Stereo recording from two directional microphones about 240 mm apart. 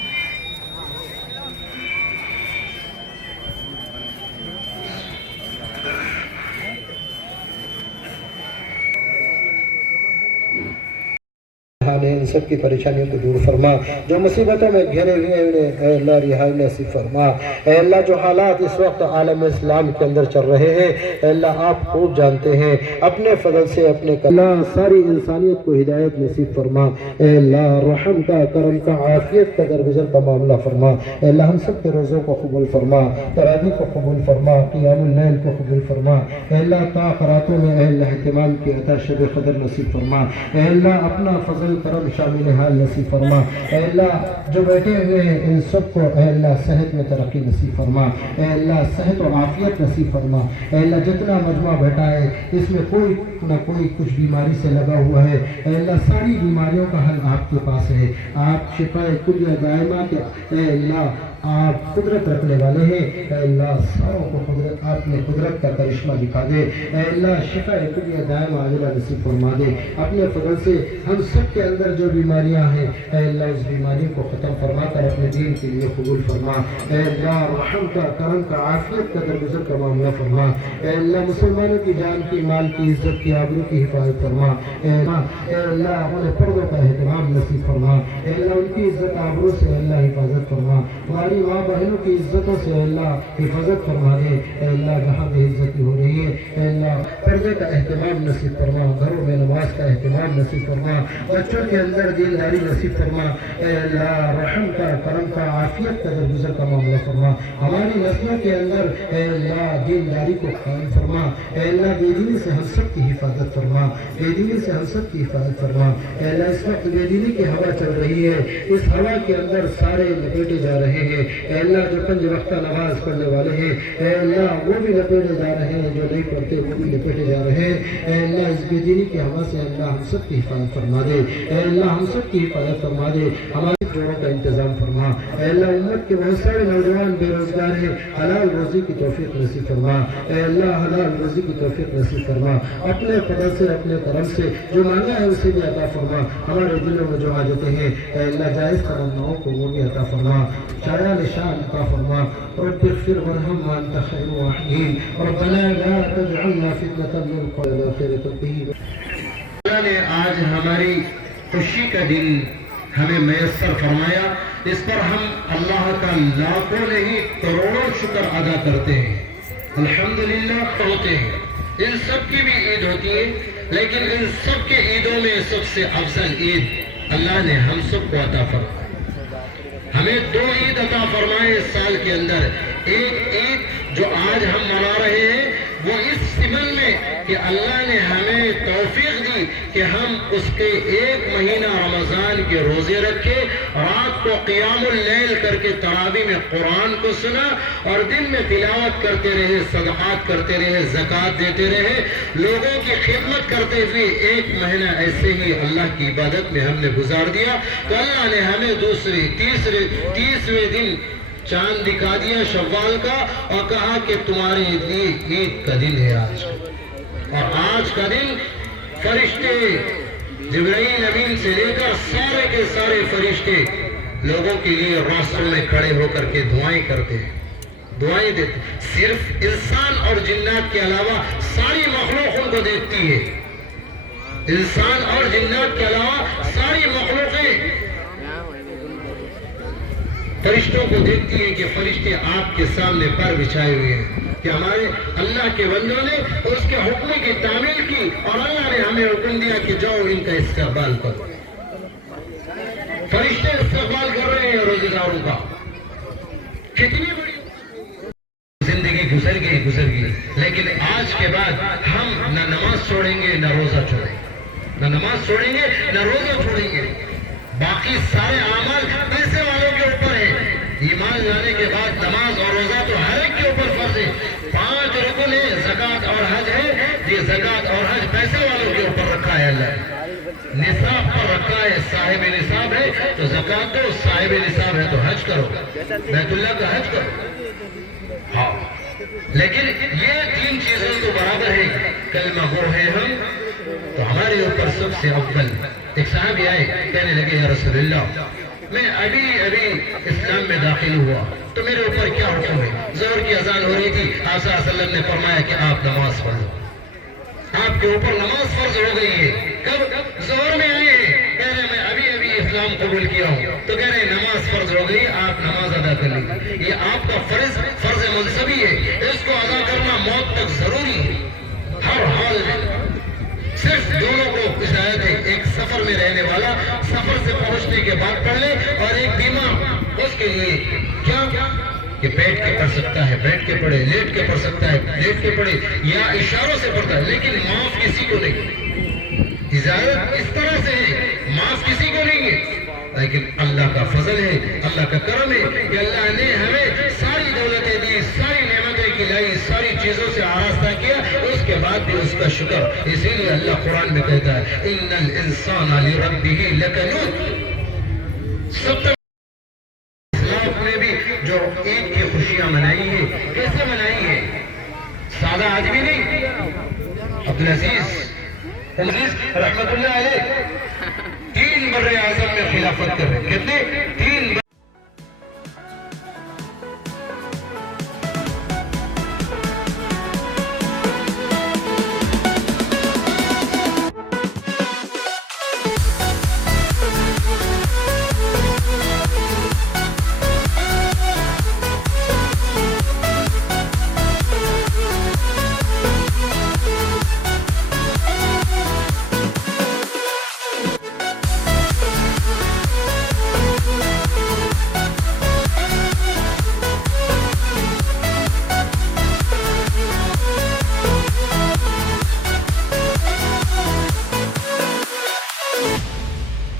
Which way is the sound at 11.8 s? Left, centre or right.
Right.